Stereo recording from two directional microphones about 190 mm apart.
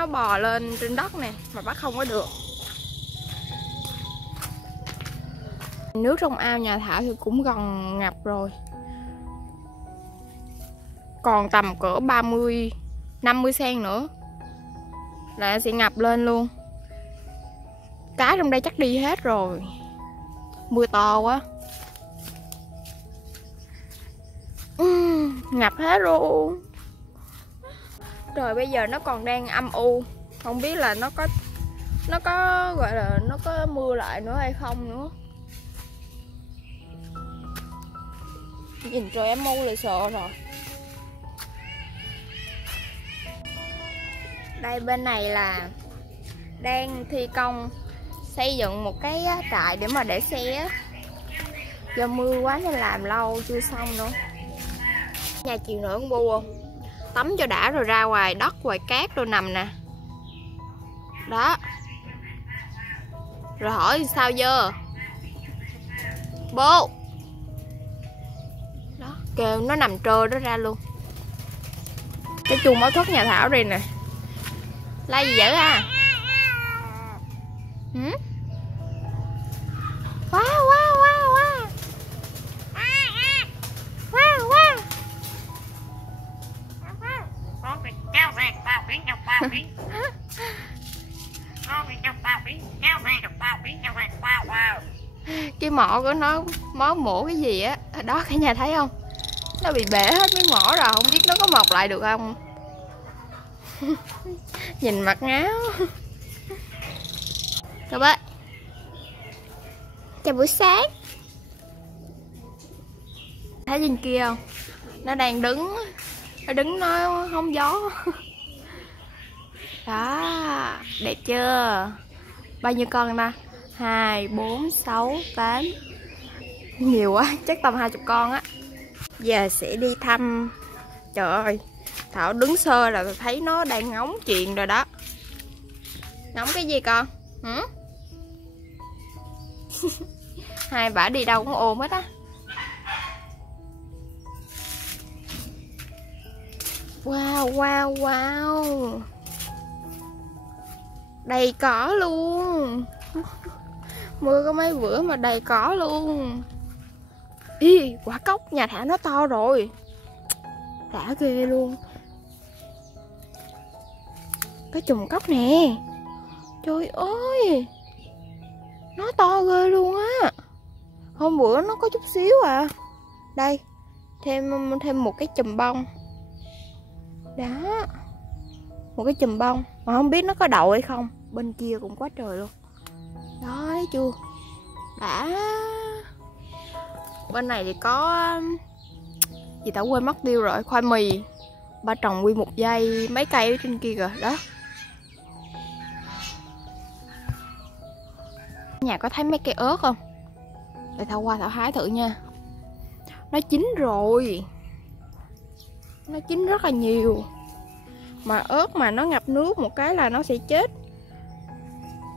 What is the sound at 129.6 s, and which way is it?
A woman's voice, 10° right (ahead or behind).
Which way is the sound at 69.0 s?
Centre (ahead or behind).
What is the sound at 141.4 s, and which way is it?
Speech, 10° left (ahead or behind).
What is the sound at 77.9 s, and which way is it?
A child's voice, 5° right (ahead or behind).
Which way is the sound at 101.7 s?
Centre (ahead or behind).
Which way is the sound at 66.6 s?
Centre (ahead or behind).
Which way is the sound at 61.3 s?
Centre (ahead or behind).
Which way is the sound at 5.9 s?
15° left (ahead or behind).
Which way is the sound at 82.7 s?
Centre (ahead or behind).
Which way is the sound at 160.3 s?
10° left (ahead or behind).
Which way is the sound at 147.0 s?
20° left (ahead or behind).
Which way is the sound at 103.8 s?
Centre (ahead or behind).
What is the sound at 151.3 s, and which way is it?
A child's voice, centre (ahead or behind).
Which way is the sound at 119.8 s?
5° right (ahead or behind).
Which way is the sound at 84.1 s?
10° right (ahead or behind).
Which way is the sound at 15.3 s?
10° left (ahead or behind).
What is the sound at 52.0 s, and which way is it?
Speech, 15° right (ahead or behind).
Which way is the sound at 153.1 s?
5° right (ahead or behind).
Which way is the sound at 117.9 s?
5° right (ahead or behind).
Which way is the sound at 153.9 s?
20° right (ahead or behind).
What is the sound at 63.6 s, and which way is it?
A woman's voice, centre (ahead or behind).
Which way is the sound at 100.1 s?
15° right (ahead or behind).